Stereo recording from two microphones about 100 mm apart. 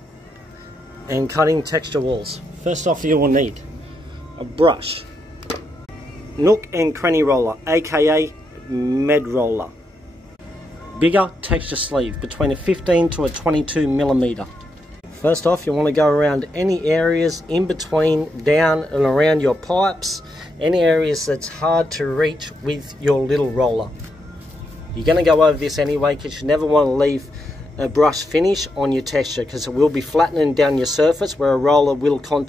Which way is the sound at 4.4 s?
60° right (ahead or behind).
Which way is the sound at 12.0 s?
5° right (ahead or behind).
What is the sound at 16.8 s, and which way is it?
Speech, 5° left (ahead or behind).